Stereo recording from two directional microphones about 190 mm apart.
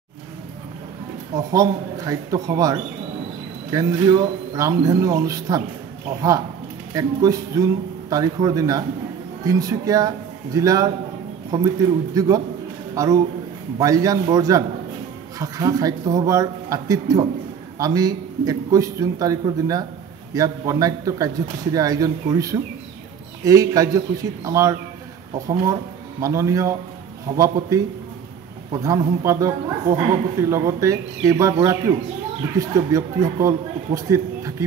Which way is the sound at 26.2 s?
15° right (ahead or behind).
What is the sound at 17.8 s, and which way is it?
A man's voice, 20° right (ahead or behind).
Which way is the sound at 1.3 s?
20° right (ahead or behind).